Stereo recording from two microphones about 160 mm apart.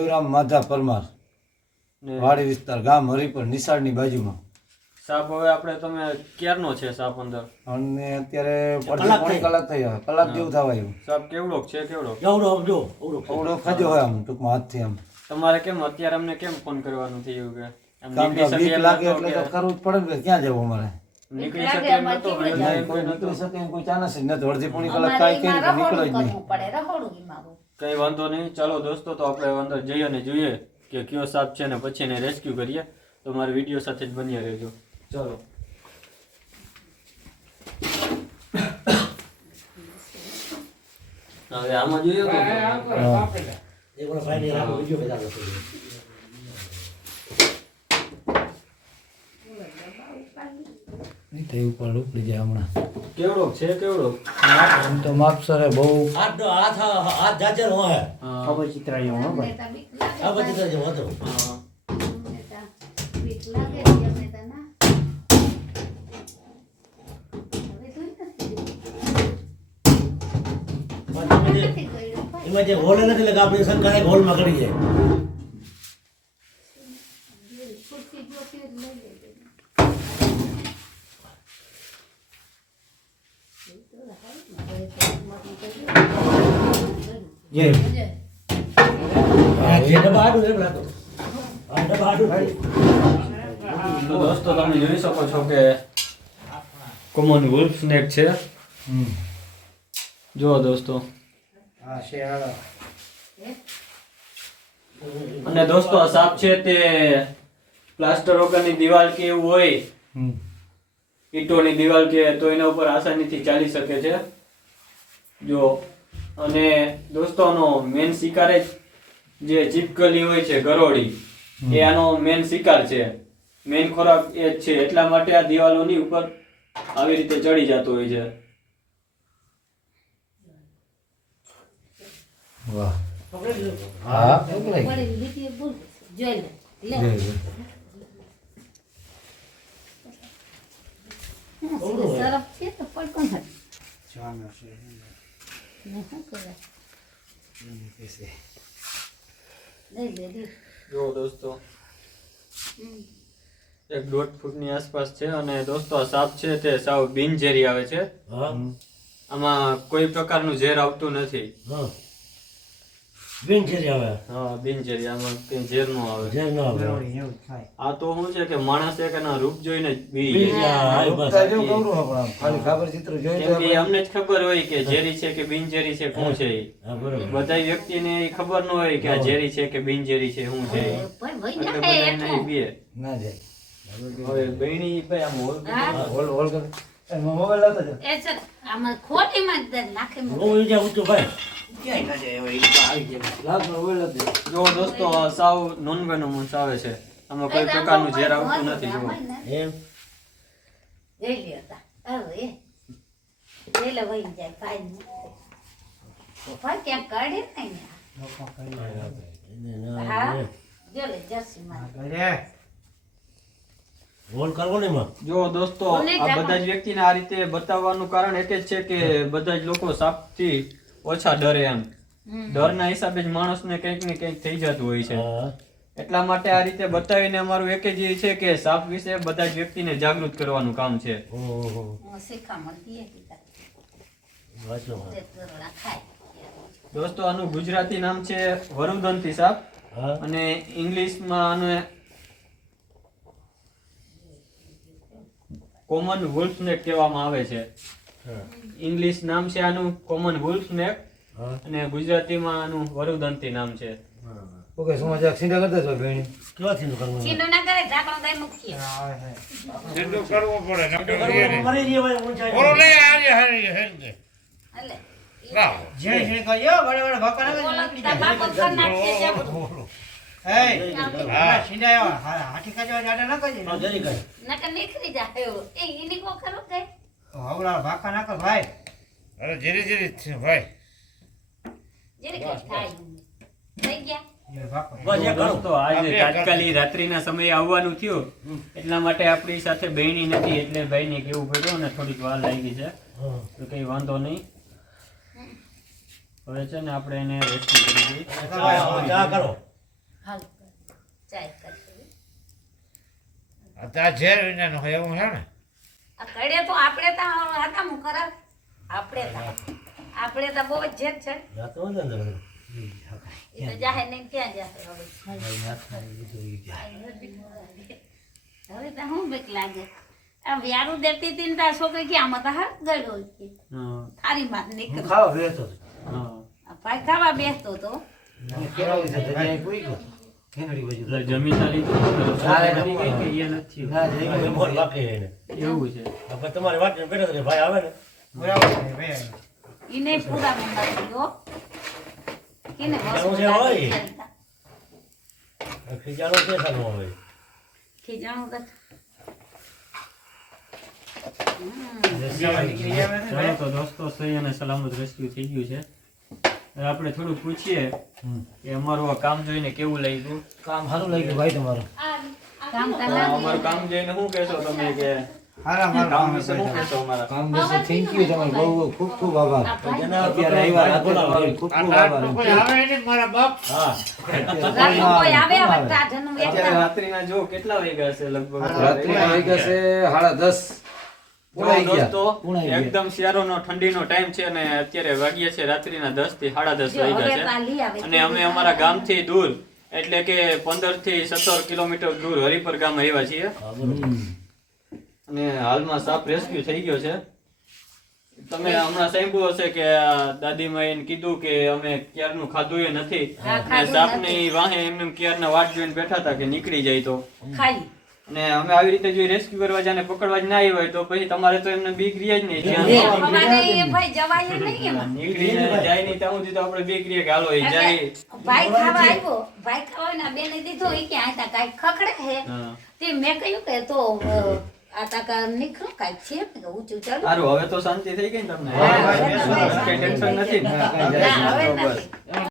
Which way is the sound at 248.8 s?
5° left (ahead or behind).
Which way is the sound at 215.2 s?
15° left (ahead or behind).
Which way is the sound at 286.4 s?
15° left (ahead or behind).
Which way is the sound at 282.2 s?
15° left (ahead or behind).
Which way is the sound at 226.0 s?
20° left (ahead or behind).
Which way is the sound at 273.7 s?
15° left (ahead or behind).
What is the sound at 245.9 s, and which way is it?
Speech, centre (ahead or behind).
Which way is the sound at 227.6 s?
20° left (ahead or behind).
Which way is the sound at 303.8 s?
90° left.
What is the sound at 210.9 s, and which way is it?
Speech, 10° left (ahead or behind).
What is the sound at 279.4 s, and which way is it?
Speech, 90° left.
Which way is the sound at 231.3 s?
Centre (ahead or behind).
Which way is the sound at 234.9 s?
Centre (ahead or behind).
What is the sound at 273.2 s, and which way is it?
Speech, 25° left (ahead or behind).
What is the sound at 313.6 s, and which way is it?
Cutlery, 5° left (ahead or behind).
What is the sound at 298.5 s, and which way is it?
A woman's voice, 10° left (ahead or behind).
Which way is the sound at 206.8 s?
Centre (ahead or behind).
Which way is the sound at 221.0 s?
20° left (ahead or behind).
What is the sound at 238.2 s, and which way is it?
Speech, 10° left (ahead or behind).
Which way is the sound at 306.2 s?
5° left (ahead or behind).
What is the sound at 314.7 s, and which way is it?
A woman's voice, 15° left (ahead or behind).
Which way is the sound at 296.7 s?
Centre (ahead or behind).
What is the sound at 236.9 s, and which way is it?
Speech, centre (ahead or behind).